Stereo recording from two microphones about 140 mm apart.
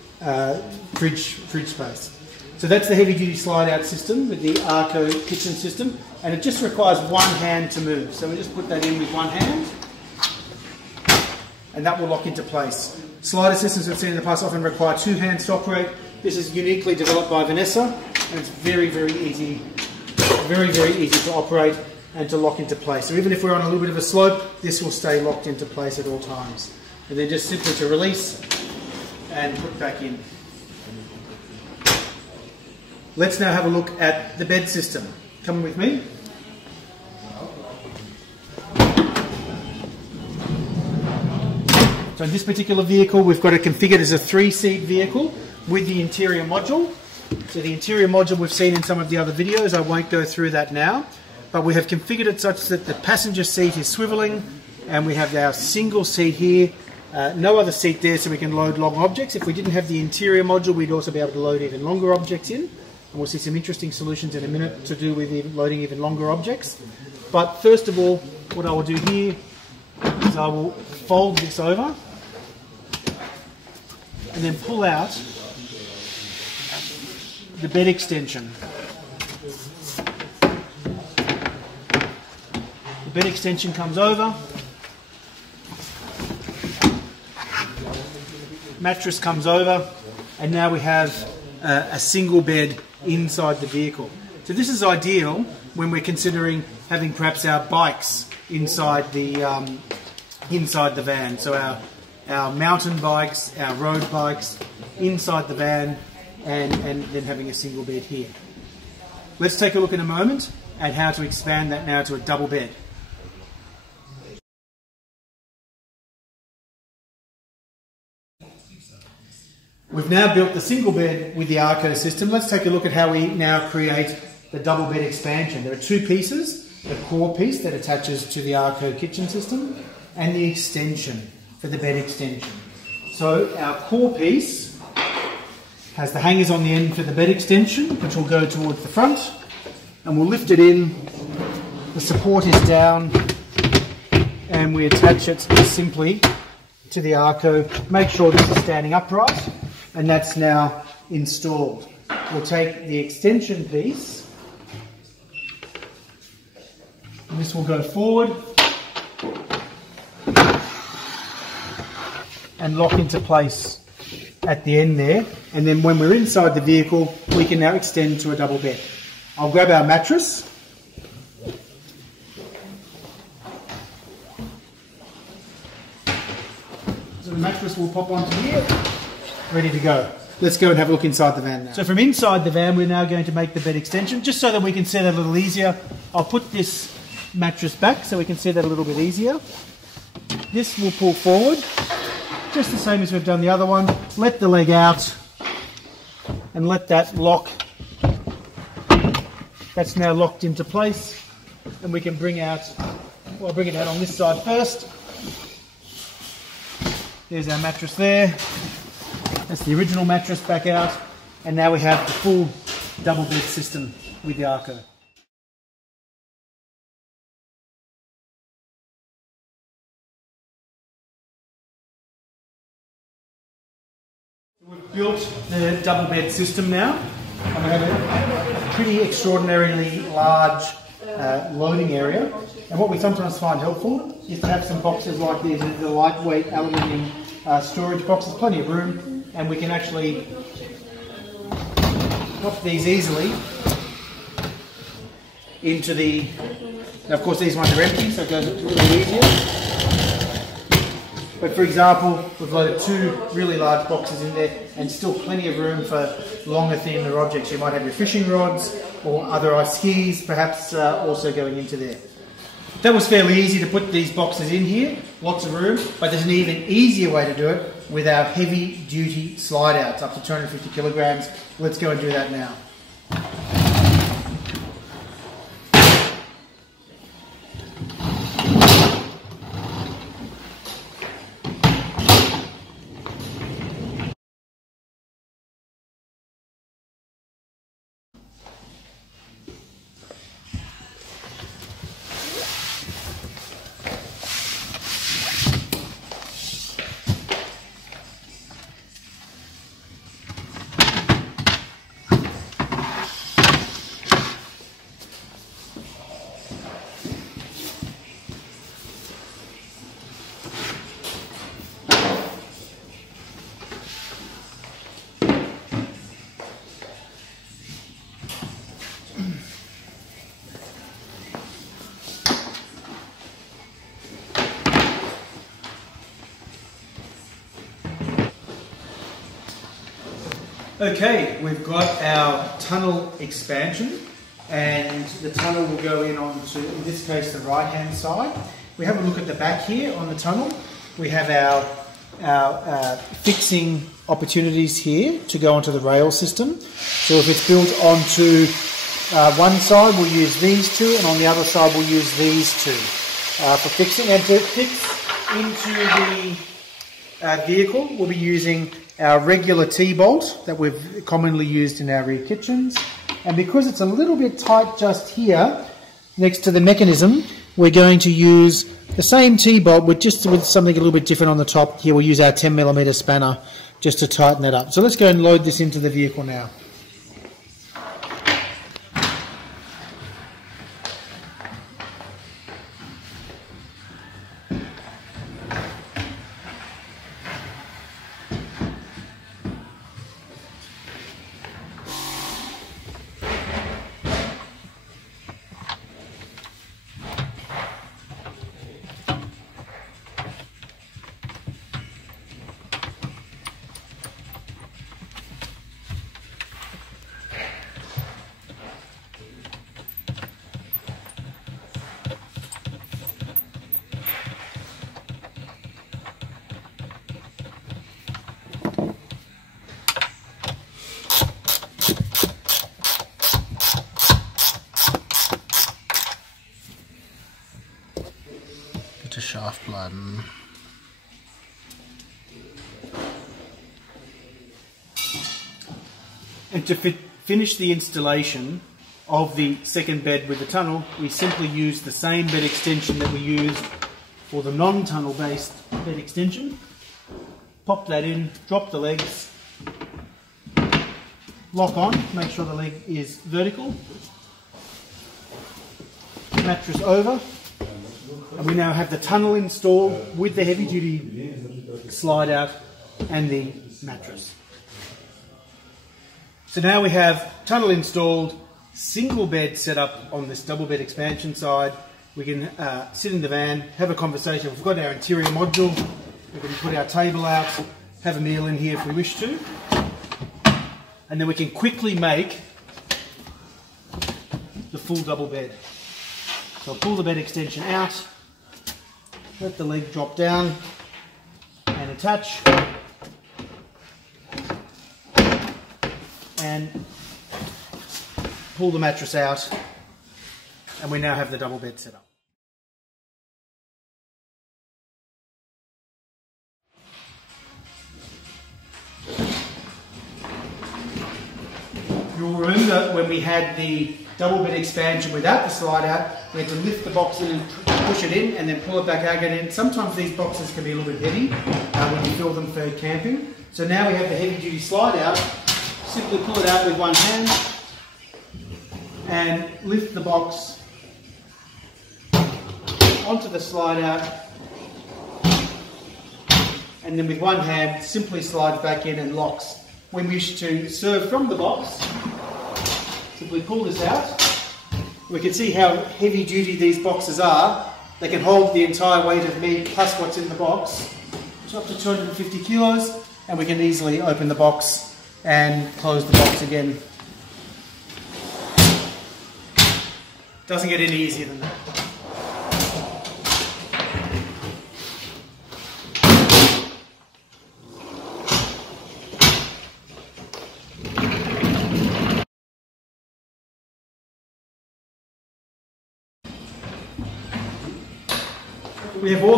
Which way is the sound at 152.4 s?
20° left (ahead or behind).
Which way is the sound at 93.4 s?
Centre (ahead or behind).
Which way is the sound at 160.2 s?
10° left (ahead or behind).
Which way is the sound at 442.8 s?
Centre (ahead or behind).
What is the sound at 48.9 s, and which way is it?
A man's voice, 5° right (ahead or behind).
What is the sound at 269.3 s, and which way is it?
Speech, 10° right (ahead or behind).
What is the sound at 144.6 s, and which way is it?
Speech, 25° left (ahead or behind).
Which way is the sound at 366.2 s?
40° left (ahead or behind).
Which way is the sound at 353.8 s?
30° left (ahead or behind).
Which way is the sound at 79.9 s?
Centre (ahead or behind).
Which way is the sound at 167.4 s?
20° left (ahead or behind).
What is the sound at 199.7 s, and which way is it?
Speech, 5° right (ahead or behind).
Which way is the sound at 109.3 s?
20° right (ahead or behind).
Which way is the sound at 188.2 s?
15° right (ahead or behind).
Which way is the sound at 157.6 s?
Centre (ahead or behind).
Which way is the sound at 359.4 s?
30° left (ahead or behind).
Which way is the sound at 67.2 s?
Centre (ahead or behind).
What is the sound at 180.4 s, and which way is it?
Speech, 25° left (ahead or behind).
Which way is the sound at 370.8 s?
45° left (ahead or behind).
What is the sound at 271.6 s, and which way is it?
Speech, 5° right (ahead or behind).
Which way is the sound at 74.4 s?
5° left (ahead or behind).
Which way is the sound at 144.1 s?
15° left (ahead or behind).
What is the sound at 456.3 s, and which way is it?
Speech, 5° left (ahead or behind).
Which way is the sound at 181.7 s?
Centre (ahead or behind).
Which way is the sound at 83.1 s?
Centre (ahead or behind).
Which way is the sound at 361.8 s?
20° left (ahead or behind).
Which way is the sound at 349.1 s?
40° left (ahead or behind).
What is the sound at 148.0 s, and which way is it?
Speech, 10° left (ahead or behind).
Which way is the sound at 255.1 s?
Centre (ahead or behind).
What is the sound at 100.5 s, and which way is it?
A man's voice, 15° right (ahead or behind).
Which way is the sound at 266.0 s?
Centre (ahead or behind).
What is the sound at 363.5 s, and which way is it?
Speech, 20° left (ahead or behind).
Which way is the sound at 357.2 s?
15° left (ahead or behind).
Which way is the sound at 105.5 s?
15° right (ahead or behind).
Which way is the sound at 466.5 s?
15° right (ahead or behind).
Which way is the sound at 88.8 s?
Centre (ahead or behind).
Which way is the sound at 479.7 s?
10° right (ahead or behind).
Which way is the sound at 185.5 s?
Centre (ahead or behind).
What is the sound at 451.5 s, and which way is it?
Speech, centre (ahead or behind).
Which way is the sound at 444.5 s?
5° left (ahead or behind).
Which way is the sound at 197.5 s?
15° left (ahead or behind).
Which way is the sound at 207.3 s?
5° left (ahead or behind).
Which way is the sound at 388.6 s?
5° left (ahead or behind).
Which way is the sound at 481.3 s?
5° right (ahead or behind).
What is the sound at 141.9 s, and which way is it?
Speech, 40° left (ahead or behind).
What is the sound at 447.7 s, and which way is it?
Speech, 10° left (ahead or behind).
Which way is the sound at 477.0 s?
15° right (ahead or behind).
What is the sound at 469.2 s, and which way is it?
A man's voice, 15° right (ahead or behind).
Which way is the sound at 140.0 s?
15° left (ahead or behind).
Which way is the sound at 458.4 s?
15° right (ahead or behind).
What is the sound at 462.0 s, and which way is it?
Speech, 10° right (ahead or behind).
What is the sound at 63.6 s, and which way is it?
Speech, 10° right (ahead or behind).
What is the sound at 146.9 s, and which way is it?
Speech, 60° left (ahead or behind).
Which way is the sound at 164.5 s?
25° left (ahead or behind).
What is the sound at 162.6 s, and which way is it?
Speech, 10° left (ahead or behind).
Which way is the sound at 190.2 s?
10° right (ahead or behind).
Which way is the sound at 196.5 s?
10° right (ahead or behind).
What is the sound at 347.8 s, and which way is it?
A man's voice, 30° left (ahead or behind).